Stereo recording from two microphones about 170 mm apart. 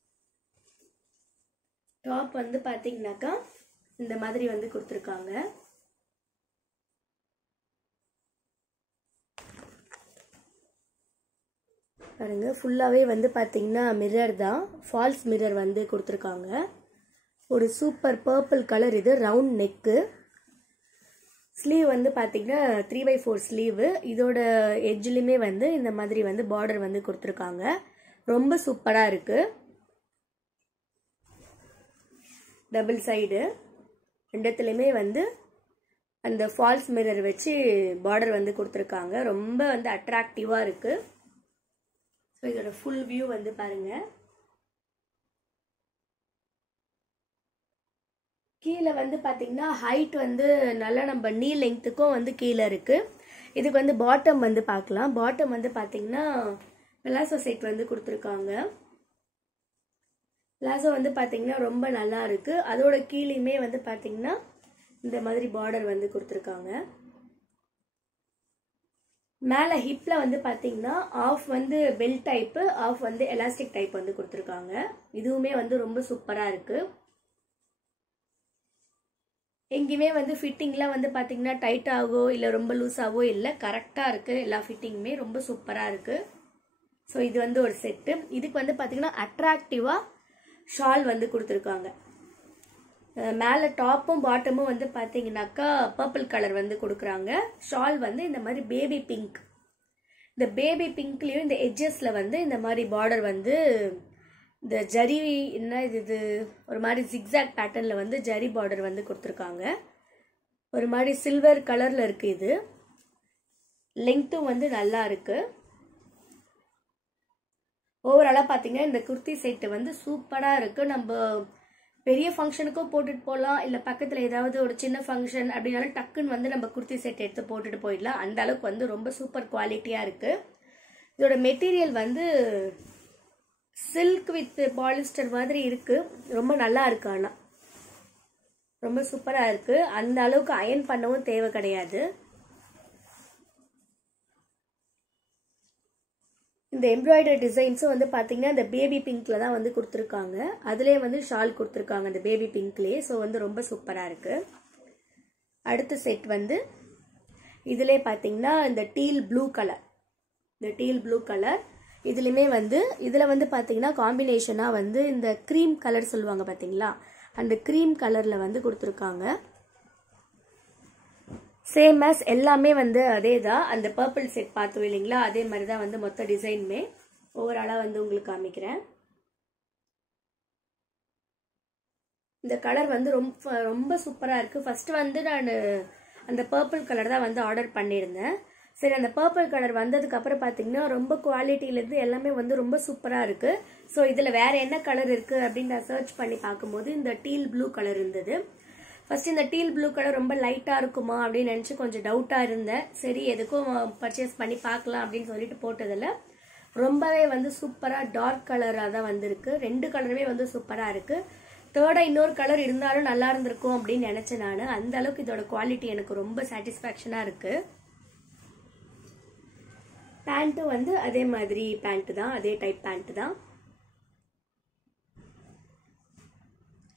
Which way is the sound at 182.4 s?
15° right (ahead or behind).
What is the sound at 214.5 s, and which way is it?
A woman's voice, 5° right (ahead or behind).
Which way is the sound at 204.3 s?
Centre (ahead or behind).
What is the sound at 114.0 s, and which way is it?
Speech, centre (ahead or behind).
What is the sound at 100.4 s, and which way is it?
A woman's voice, 5° right (ahead or behind).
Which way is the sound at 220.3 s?
15° right (ahead or behind).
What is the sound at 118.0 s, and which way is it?
A woman's voice, 5° right (ahead or behind).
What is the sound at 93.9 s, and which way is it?
Speech, 15° right (ahead or behind).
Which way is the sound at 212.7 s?
10° right (ahead or behind).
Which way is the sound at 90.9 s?
15° right (ahead or behind).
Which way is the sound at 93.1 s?
5° right (ahead or behind).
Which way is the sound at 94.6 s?
Centre (ahead or behind).